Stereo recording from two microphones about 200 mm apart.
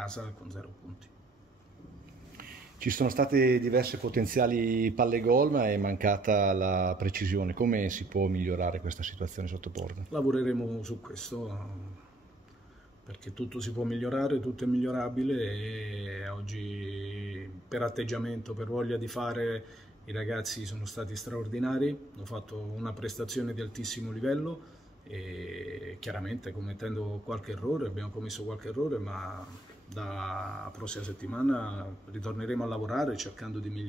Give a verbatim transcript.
casa con zero punti. Ci sono state diverse potenziali palle gol, ma è mancata la precisione. Come si può migliorare questa situazione sotto porta? Lavoreremo su questo, perché tutto si può migliorare, tutto è migliorabile e oggi per atteggiamento, per voglia di fare, i ragazzi sono stati straordinari, hanno fatto una prestazione di altissimo livello e chiaramente commettendo qualche errore, abbiamo commesso qualche errore, ma da prossima settimana ritorneremo a lavorare cercando di migliorare.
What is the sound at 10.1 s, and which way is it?
A man's voice, centre (ahead or behind).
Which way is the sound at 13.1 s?
5° left (ahead or behind).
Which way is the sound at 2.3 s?
45° right (ahead or behind).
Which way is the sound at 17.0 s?
Centre (ahead or behind).